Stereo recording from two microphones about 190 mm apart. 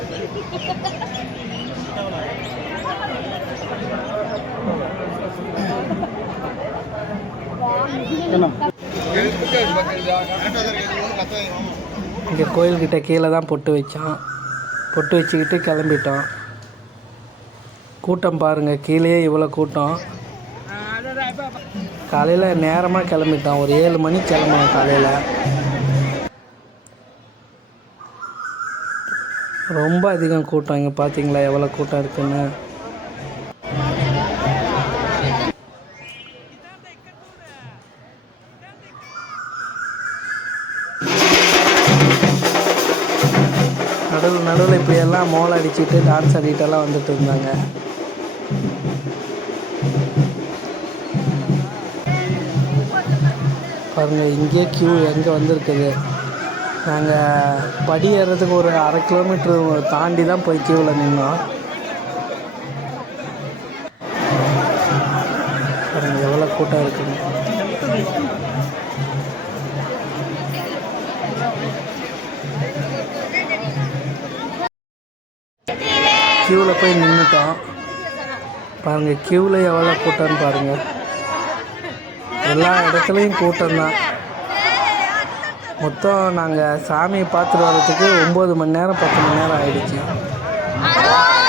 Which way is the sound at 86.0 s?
15° right (ahead or behind).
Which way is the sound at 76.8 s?
30° right (ahead or behind).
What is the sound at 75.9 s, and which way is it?
Crowd, 35° right (ahead or behind).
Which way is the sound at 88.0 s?
15° right (ahead or behind).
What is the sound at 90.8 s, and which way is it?
Crowd, 15° right (ahead or behind).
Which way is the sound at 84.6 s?
20° right (ahead or behind).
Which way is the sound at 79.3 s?
10° right (ahead or behind).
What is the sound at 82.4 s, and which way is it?
Speech, centre (ahead or behind).